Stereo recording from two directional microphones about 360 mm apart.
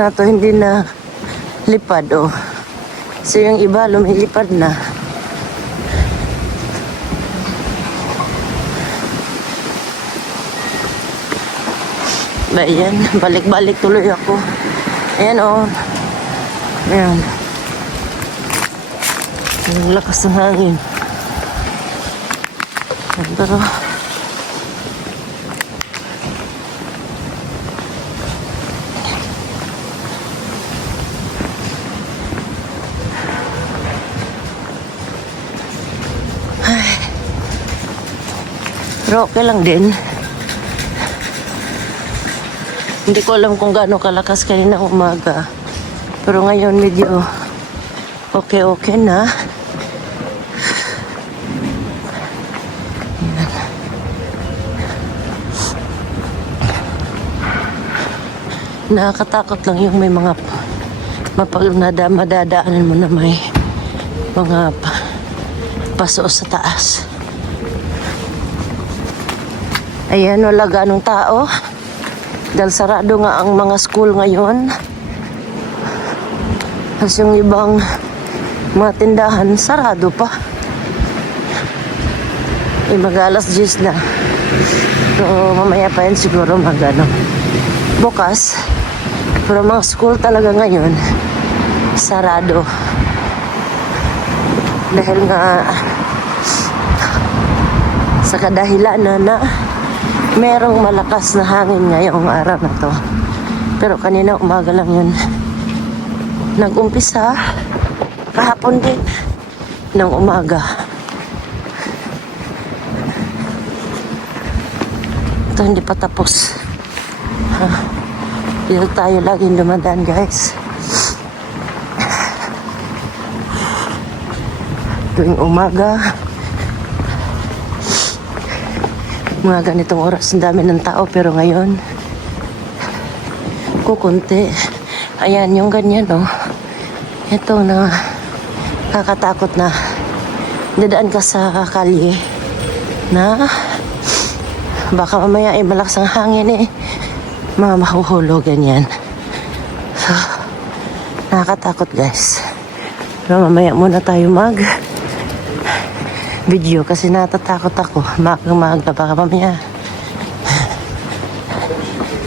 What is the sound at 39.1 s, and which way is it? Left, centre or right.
Speech, centre.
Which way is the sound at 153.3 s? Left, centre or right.
Centre.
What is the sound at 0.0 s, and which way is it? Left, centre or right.
Speech, centre.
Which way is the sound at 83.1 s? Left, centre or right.
Centre.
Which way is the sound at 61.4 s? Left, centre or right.
Centre.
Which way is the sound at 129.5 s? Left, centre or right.
Centre.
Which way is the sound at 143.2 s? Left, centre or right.
Centre.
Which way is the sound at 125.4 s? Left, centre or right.
Centre.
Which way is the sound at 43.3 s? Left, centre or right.
Centre.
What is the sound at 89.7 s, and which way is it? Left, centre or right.
Speech, centre.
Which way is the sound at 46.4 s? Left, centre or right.
Centre.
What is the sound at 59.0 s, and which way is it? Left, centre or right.
Speech, centre.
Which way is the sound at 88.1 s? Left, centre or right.
Centre.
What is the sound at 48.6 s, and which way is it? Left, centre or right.
Speech, centre.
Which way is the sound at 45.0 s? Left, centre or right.
Centre.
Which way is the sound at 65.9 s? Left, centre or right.
Centre.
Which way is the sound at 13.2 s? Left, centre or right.
Centre.